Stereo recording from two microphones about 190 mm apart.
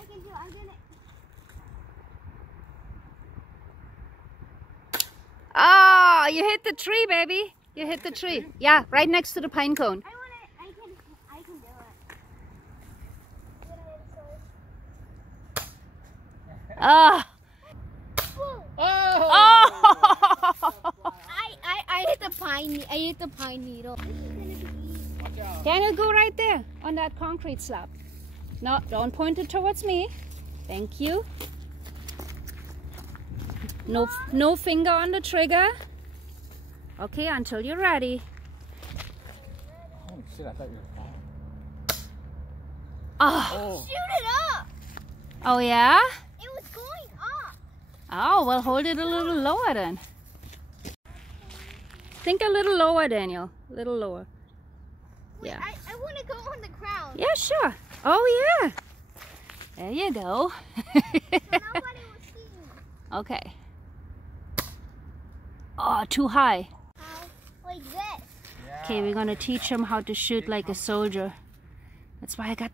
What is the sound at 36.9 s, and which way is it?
Speech, 15° right (ahead or behind).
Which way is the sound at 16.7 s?
5° right (ahead or behind).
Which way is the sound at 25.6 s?
30° right (ahead or behind).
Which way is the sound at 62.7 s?
Centre (ahead or behind).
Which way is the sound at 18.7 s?
30° right (ahead or behind).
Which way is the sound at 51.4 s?
Centre (ahead or behind).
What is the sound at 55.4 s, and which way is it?
Speech, 5° right (ahead or behind).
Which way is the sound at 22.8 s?
15° right (ahead or behind).